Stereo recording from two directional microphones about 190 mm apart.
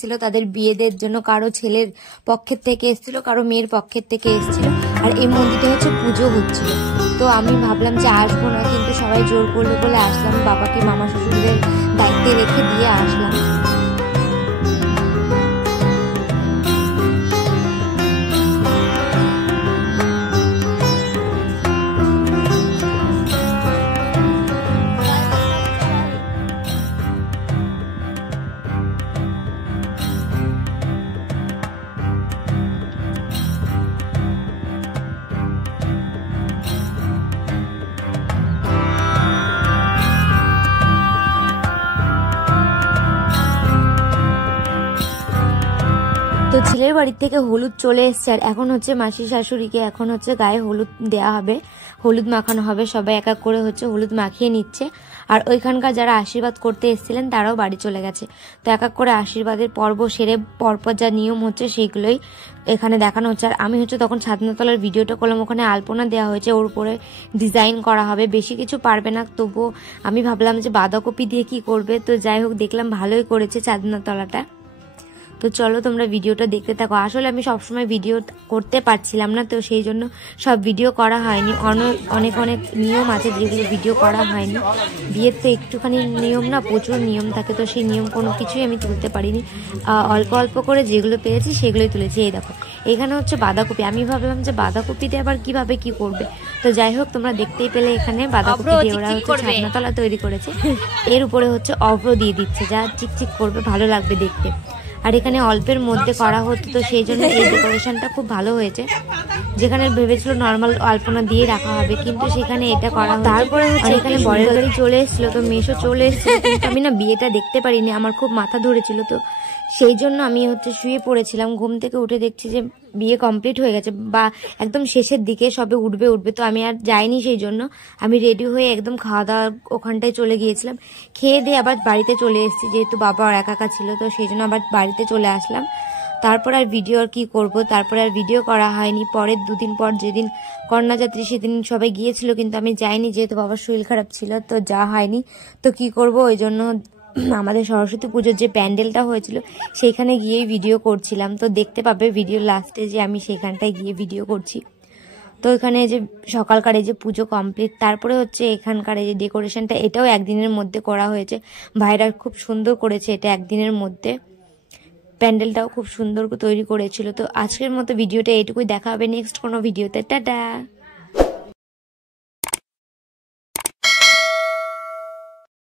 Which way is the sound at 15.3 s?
Centre (ahead or behind).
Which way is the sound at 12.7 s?
20° right (ahead or behind).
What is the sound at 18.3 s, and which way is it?
Music, centre (ahead or behind).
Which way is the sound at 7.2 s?
20° right (ahead or behind).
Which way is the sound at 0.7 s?
20° right (ahead or behind).